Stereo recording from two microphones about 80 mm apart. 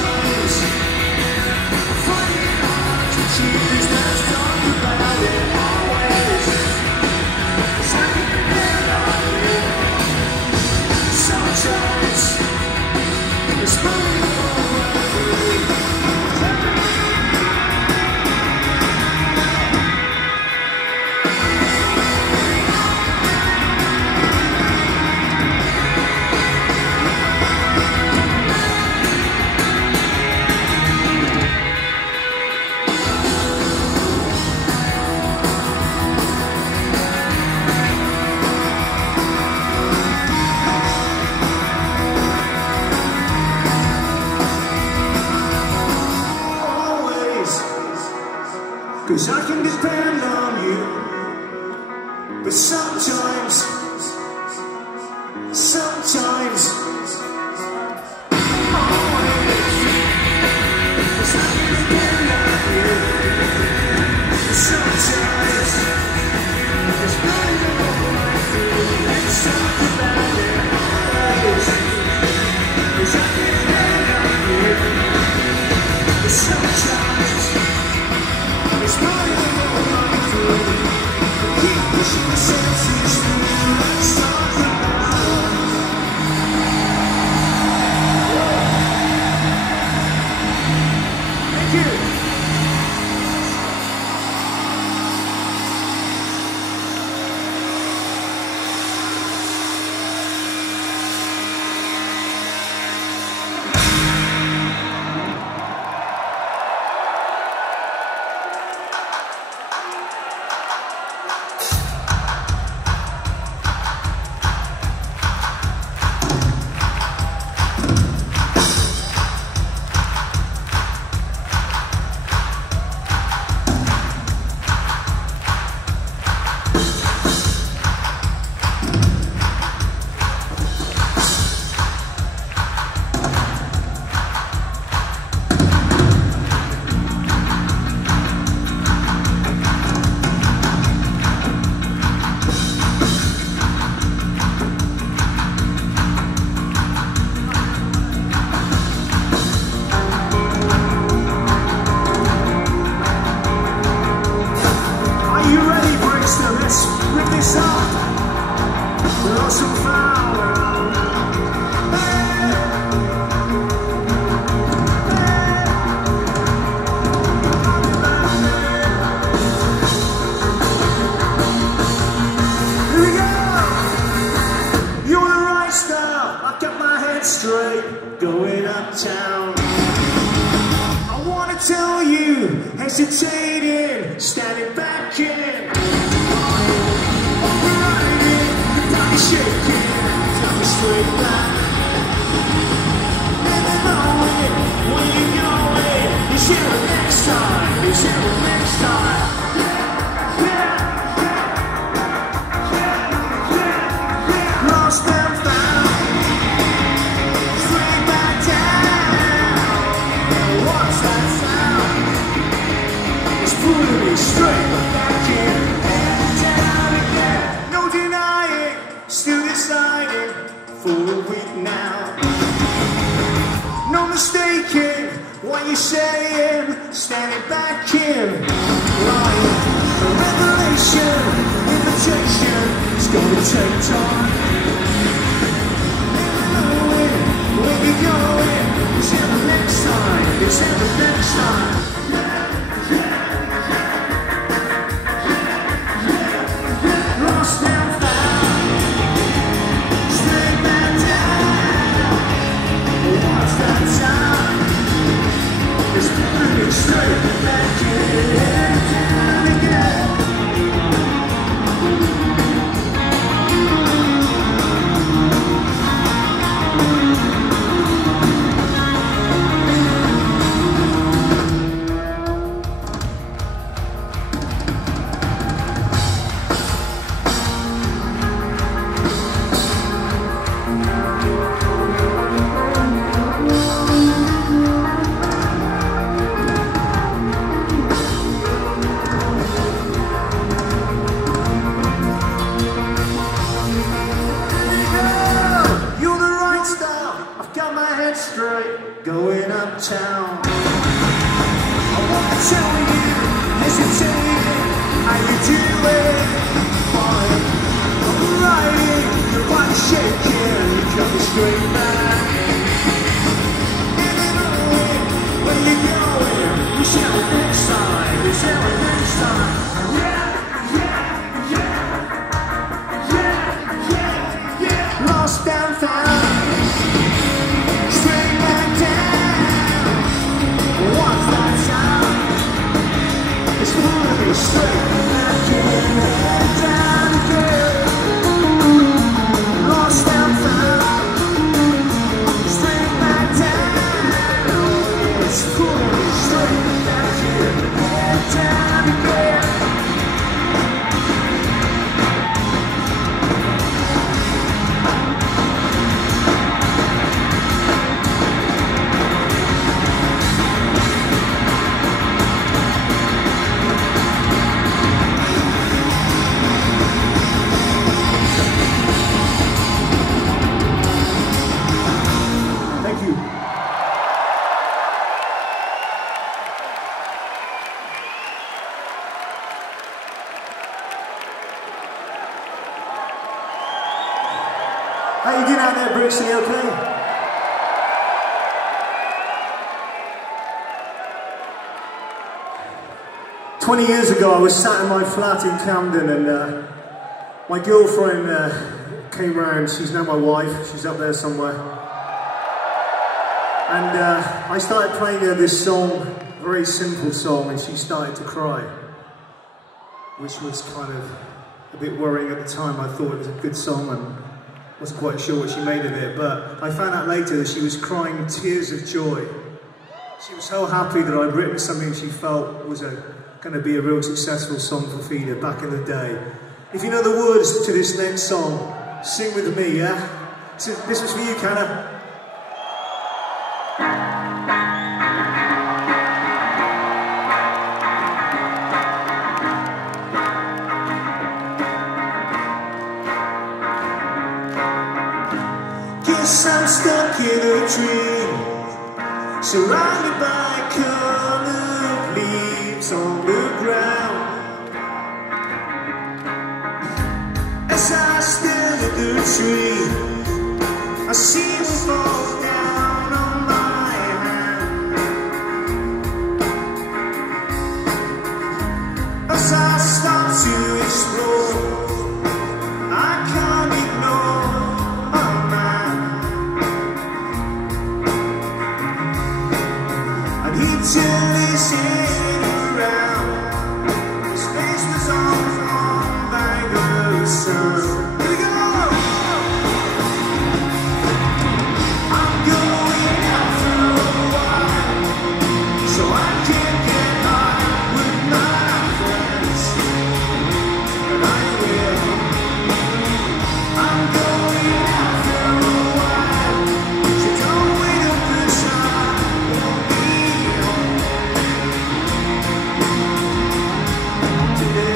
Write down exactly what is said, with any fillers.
Cause I can depend on you, but sometimes, sometimes, always, cause I can depend on you, but sometimes, it's running over my feet, let's talk about it always, cause I can depend on you, but sometimes, it's running over my feet. Keep pushing the senses through. Let's talk about it. Thank you. Going uptown, I wanna tell you, hesitating, standing back in, riding, your body shaking, coming straight back, never knowing where you're going. Is here the next time? Is here the next time? Yeah, yeah, yeah, yeah, yeah, yeah. Lost and found. Straight back in and down again. No denying, still deciding for a week now. No mistaking what you're saying, standing back in, lying. A revelation, invitation, it's gonna take time. Never knowing where you're going. It's here the next time, it's here the next time. Yeah, yeah. Straight back in and again. Straight, going uptown. I wanna tell you, hesitate, how you doing? Fine. I'm riding, your body shaking, you got me straight back. And I know where you're going, we shall next time, we shall next time. Yeah, yeah, yeah, yeah, yeah, yeah. Lost and found. Straight back in and down again. Lost and found. Straight back down. It's cool. Straight back in and down again. How you doing out there, Bruce? Are you okay? Twenty years ago, I was sat in my flat in Camden, and uh, my girlfriend uh, came round. She's now my wife. She's up there somewhere. And uh, I started playing her this song, a very simple song, and she started to cry, which was kind of a bit worrying at the time. I thought it was a good song, and wasn't quite sure what she made of it, but I found out later that she was crying tears of joy. She was so happy that I'd written something she felt was going to be a real successful song for Feeder back in the day. If you know the words to this next song, sing with me, yeah? So this was for you, Canna. Guess I'm stuck in a dream, surrounded by colored leaves on the ground. As I stand at the tree, I see them fall down on my hand. As I start to explore, I can't ignore. Till he's sitting around, his face was all warmed by the sun. Here we go! I'm going out for a while, so I can get high with my friends, and I will. I'm going out for a while, so don't wait up the sun, won't be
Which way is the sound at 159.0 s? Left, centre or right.
Left.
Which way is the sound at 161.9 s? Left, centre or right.
Left.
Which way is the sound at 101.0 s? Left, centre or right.
Left.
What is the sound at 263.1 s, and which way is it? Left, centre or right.
Music, left.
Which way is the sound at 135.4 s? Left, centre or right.
Left.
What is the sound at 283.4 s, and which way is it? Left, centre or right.
Music, left.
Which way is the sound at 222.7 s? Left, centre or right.
Left.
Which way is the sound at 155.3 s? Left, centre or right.
Left.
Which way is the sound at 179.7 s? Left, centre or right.
Left.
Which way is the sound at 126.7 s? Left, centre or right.
Left.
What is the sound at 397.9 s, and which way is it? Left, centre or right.
A man's voice, left.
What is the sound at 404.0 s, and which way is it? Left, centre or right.
A man's voice, left.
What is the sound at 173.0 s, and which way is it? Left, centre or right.
Music, left.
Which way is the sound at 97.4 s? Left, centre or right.
Left.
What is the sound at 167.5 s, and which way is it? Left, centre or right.
Music, left.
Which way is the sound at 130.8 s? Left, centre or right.
Left.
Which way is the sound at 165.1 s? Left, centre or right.
Left.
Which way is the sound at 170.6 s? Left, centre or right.
Left.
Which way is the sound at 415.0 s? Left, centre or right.
Left.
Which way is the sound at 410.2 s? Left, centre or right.
Right.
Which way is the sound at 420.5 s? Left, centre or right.
Left.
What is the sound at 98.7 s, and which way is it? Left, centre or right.
Vacuum cleaner, left.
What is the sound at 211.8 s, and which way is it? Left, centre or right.
Music, left.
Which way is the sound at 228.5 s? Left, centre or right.
Left.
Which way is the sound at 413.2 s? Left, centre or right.
Right.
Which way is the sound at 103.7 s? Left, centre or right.
Left.